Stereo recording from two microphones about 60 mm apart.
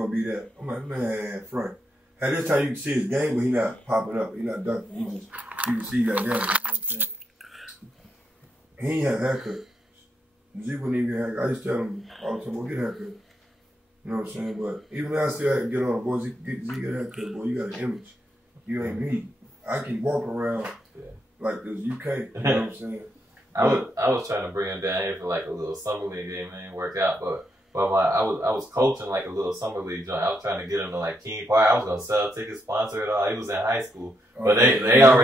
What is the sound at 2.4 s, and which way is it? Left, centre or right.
Speech, right.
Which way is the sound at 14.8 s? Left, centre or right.
Centre.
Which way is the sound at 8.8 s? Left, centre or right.
Right.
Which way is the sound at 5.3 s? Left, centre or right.
Right.